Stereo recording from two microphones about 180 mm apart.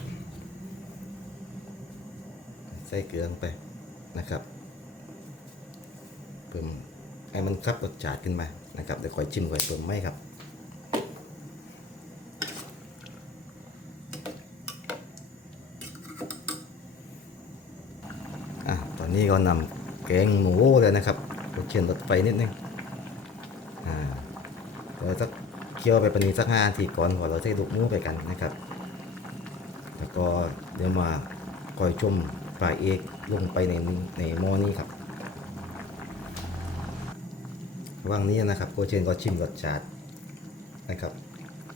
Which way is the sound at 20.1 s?
80° left.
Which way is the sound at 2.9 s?
80° left.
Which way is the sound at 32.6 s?
80° left.